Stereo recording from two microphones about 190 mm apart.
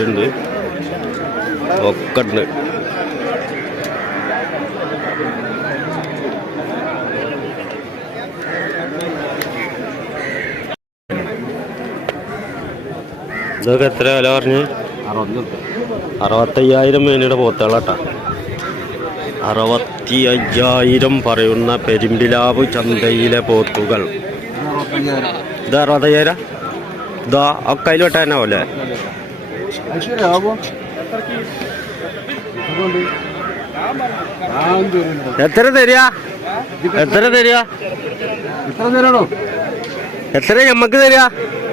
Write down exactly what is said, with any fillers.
ഉണ്ട് ഒക്കെ ഉണ്ട്. ഇതൊക്കെ എത്ര വില പറഞ്ഞ്? അറുപത്തയ്യായിരം മേനിയുടെ പോത്തുകളാട്ടാ. അറുപത്തി അയ്യായിരം പറയുന്ന പെരുമ്പിലാവ് ചന്തയിലെ പോത്തുകൾ. ഇത് അറുപത്തയ്യായിരം. ഇതാ ഒക്കെ അതിൽ വെട്ടാനാവല്ലേ? എത്ര തരിക? എത്ര തരിക? എത്ര ഞമ്മക്ക് തരിക?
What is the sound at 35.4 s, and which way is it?
A man's voice, 15° left (ahead or behind).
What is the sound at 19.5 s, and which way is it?
Speech, 5° left (ahead or behind).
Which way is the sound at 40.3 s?
15° left (ahead or behind).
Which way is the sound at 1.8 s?
25° left (ahead or behind).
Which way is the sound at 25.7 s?
10° left (ahead or behind).